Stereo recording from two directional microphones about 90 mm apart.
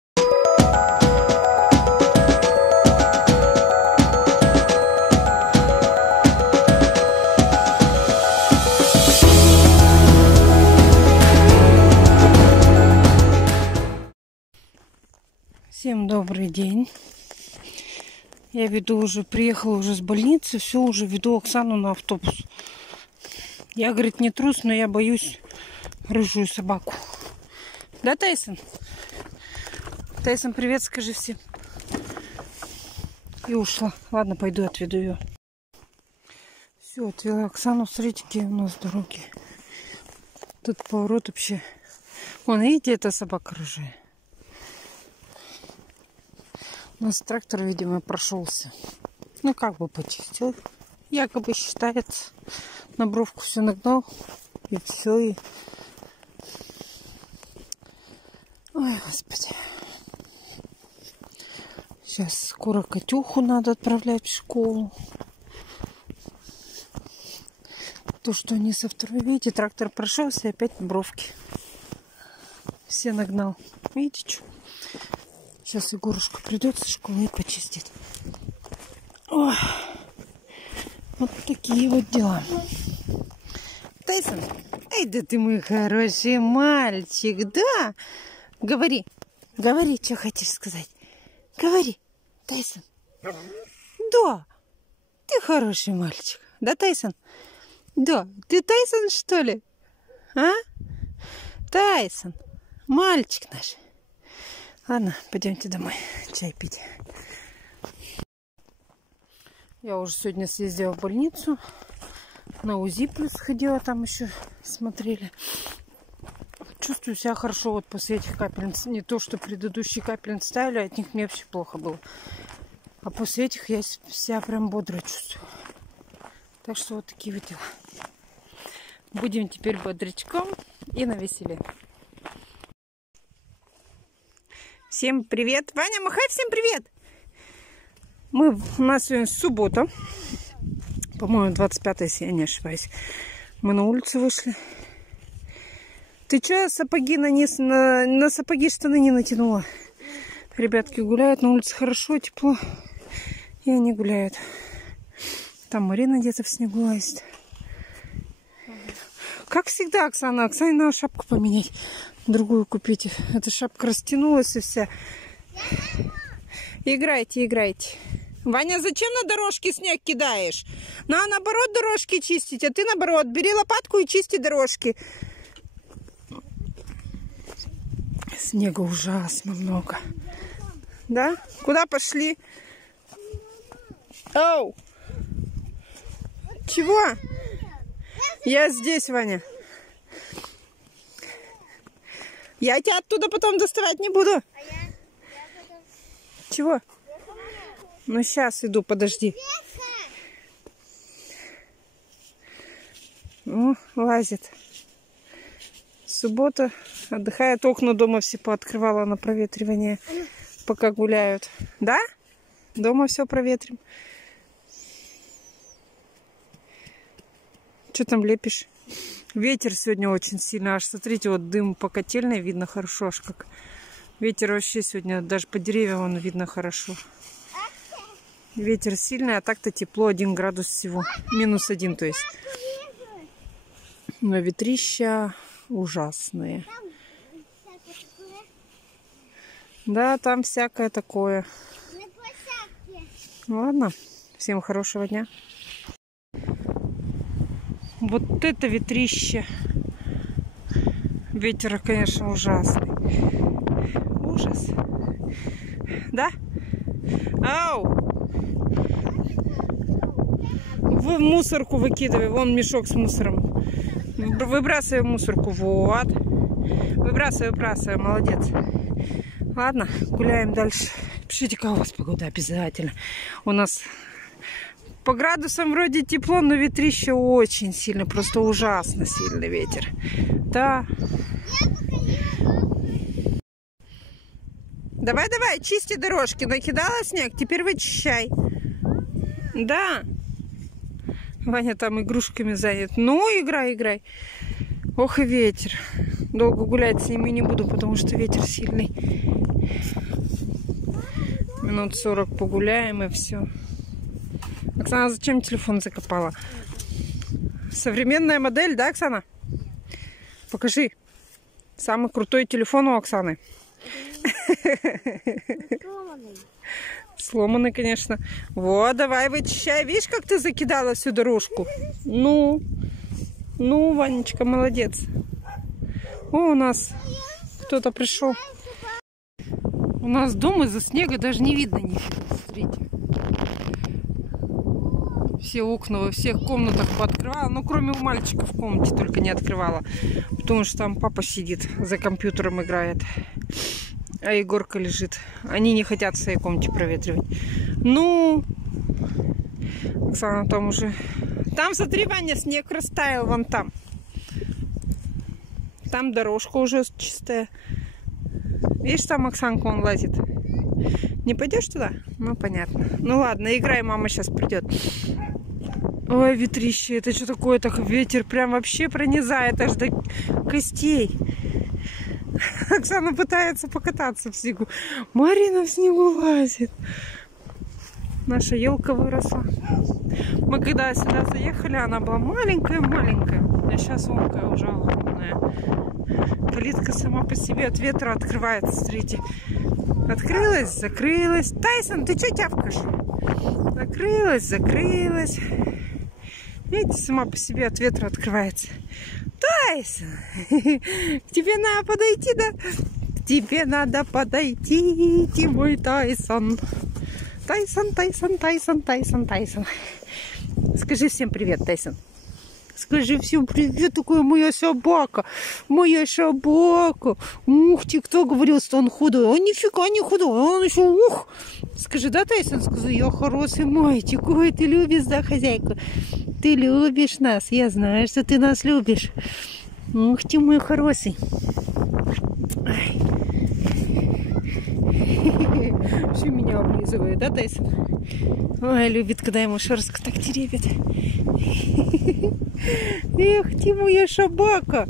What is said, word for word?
Всем добрый день. Я веду уже, приехала уже с больницы, все, уже веду Оксану на автобус. Я, говорит, не трус, но я боюсь рыжую собаку. Да, Тайсон? Тайсон, привет, скажи всем. И ушла. Ладно, пойду отведу ее. Все, отвела Оксану. Смотрите, какие у нас дороги. Тут поворот вообще. Вон, видите, эта собака рыжая. У нас трактор, видимо, прошелся. Ну, как бы почистил. Якобы считается. На бровку все нагнал. И все. И... Ой, господи. Сейчас скоро Катюху надо отправлять в школу. То, что они со второй... Видите, трактор прошелся и опять на бровке. Все нагнал. Видите, что? Сейчас Егорушка придет со школы и почистит. Ой, вот такие вот дела. Тайсон, эй, да ты мой хороший мальчик, да? Говори, говори, что хочешь сказать. Говори, Тайсон. Да, ты хороший мальчик. Да, Тайсон? Да, ты Тайсон, что ли? А? Тайсон, мальчик наш. Ладно, пойдемте домой чай пить. Я уже сегодня съездила в больницу. На УЗИ плюс ходила, там еще смотрели. Чувствую себя хорошо вот после этих капельниц. Не то, что предыдущие капельницы ставили, от них мне вообще плохо было. А после этих я себя прям бодро чувствую. Так что вот такие вот дела. Будем теперь бодрячком и навеселе. Всем привет! Ваня, махай, всем привет! Мы, у нас сегодня суббота. По-моему, двадцать пятое, если я не ошибаюсь. Мы на улицу вышли. Ты что, сапоги нанес, на, на сапоги штаны не натянула? Ребятки гуляют, на улице хорошо, тепло. И они гуляют. Там Марина где-то в снегу лазит. Как всегда, Оксана. Оксане надо шапку поменять. Другую купите. Эта шапка растянулась и вся. Играйте, играйте. Ваня, зачем на дорожке снег кидаешь? Надо наоборот дорожки чистить, а ты наоборот. Бери лопатку и чисти дорожки. Снега ужасно много. Да? Куда пошли? Оу! Чего? Я здесь, Ваня. Я тебя оттуда потом доставать не буду. А я, я потом... Чего? Ну, сейчас иду, подожди. Ну, лазит. Суббота. Отдыхает. Окна дома все пооткрывала на проветривание, пока гуляют. Да? Дома все проветрим. Что там лепишь? Ветер сегодня очень сильно. Аж смотрите, вот дым по котельной видно хорошо. Аж как ветер вообще сегодня, даже по деревьям он видно хорошо. Ветер сильный, а так-то тепло, один градус всего. Минус один, то есть. Но ветрища ужасные. Да, там всякое такое. Ладно, всем хорошего дня. Вот это ветрище. Ветер, конечно, ужасный. Ужас. Да? Ау! В мусорку выкидывай. Вон мешок с мусором. Выбрасывай мусорку. Вот. Выбрасывай, выбрасывай. Молодец. Ладно, гуляем дальше. Пишите, какая у вас погода обязательно. У нас по градусам вроде тепло, но ветрище очень сильно. Просто ужасно сильный ветер. Да. Давай, давай, чисти дорожки. Накидала снег, теперь вычищай. Да. Ваня там игрушками занят. Ну, играй, играй. Ох и ветер. Долго гулять с ними не буду, потому что ветер сильный. Минут сорок погуляем и все. Оксана, зачем телефон закопала? Современная модель, да, Оксана? Покажи. Самый крутой телефон у Оксаны. Сломанный. Сломанный, конечно. Вот, давай вычищай. Видишь, как ты закидала всю дорожку? Ну, ну, Ванечка, молодец. О, у нас кто-то пришел. У нас дом из-за снега даже не видно нифига. Смотрите. Все окна во всех комнатах пооткрывала. Ну, кроме у мальчика в комнате только не открывала. Потому что там папа сидит, за компьютером играет. А Егорка лежит. Они не хотят в своей комнате проветривать. Ну, Оксана там уже... Там, смотри, Ваня, снег растаял вон там. Там дорожка уже чистая. Видишь, там Оксанка он лазит. Не пойдешь туда? Ну, понятно. Ну, ладно, играй, мама сейчас придет. Ой, ветрище, это что такое? Так ветер прям вообще пронизает аж до костей. Оксана пытается покататься в снегу. Марина в снегу лазит. Наша елка выросла. Мы когда сюда заехали, она была маленькая-маленькая. А сейчас вон какая уже огромная. Калитка сама по себе от ветра открывается. Смотрите. Открылась, закрылась. Тайсон, ты что тявкаешь? Закрылась, закрылась. Видите, сама по себе от ветра открывается. Тайсон, к тебе надо подойти, да? К тебе надо подойти, ты мой Тайсон. Тайсон, Тайсон, Тайсон, Тайсон, Тайсон. Скажи всем привет, Тайсон. Скажи всем привет, такая моя собака. Моя собака. Ух ты, кто говорил, что он худой? Он нифига не худой, он еще ух. Скажи, да, Тайсон? Скажи, я хороший мальчик. Ой, ты любишь, да, хозяйку? Ты любишь нас. Я знаю, что ты нас любишь. Ух ты, мой хороший. Все меня облизывает, да, Тайсон? Ой, любит, когда ему шерстка так теребит. Эх ты, моя собака!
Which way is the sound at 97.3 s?
25° left (ahead or behind).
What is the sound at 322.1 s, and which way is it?
Speech, 50° right (ahead or behind).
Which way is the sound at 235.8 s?
60° left (ahead or behind).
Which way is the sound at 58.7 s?
45° left (ahead or behind).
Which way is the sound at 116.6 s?
25° right (ahead or behind).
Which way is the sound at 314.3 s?
30° left (ahead or behind).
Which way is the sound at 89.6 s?
45° left (ahead or behind).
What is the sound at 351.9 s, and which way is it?
Speech, 40° right (ahead or behind).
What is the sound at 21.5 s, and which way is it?
Speech, 75° left (ahead or behind).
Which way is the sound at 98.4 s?
35° left (ahead or behind).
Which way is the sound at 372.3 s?
25° left (ahead or behind).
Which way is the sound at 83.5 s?
40° left (ahead or behind).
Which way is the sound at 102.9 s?
25° left (ahead or behind).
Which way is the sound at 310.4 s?
30° left (ahead or behind).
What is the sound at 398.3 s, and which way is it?
Speech, 35° left (ahead or behind).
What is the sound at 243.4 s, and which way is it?
Speech, 40° left (ahead or behind).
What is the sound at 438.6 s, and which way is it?
Speech, 60° left (ahead or behind).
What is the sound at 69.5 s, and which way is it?
Speech, 35° left (ahead or behind).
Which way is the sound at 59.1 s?
50° left (ahead or behind).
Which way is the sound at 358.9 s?
20° left (ahead or behind).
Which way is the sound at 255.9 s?
20° left (ahead or behind).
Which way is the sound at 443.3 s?
90° left.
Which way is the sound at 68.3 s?
65° left (ahead or behind).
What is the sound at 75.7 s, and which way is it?
Speech, 65° left (ahead or behind).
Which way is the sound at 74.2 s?
25° left (ahead or behind).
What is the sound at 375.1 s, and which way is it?
Speech, 10° left (ahead or behind).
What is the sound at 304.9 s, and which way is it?
Speech, 70° left (ahead or behind).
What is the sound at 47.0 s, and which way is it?
Speech, 45° left (ahead or behind).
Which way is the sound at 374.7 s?
20° left (ahead or behind).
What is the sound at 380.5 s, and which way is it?
Speech, 20° left (ahead or behind).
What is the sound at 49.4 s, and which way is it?
Speech, 40° left (ahead or behind).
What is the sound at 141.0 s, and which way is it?
Speech, 35° left (ahead or behind).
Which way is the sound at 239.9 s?
45° left (ahead or behind).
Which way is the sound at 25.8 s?
65° left (ahead or behind).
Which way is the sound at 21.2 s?
90° left.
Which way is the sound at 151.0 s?
60° left (ahead or behind).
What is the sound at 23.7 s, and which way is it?
Speech, 70° left (ahead or behind).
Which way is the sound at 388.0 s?
30° left (ahead or behind).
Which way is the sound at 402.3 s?
30° left (ahead or behind).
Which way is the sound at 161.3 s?
70° left (ahead or behind).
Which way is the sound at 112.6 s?
25° right (ahead or behind).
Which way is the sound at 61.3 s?
55° left (ahead or behind).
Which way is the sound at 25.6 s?
80° left.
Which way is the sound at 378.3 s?
20° left (ahead or behind).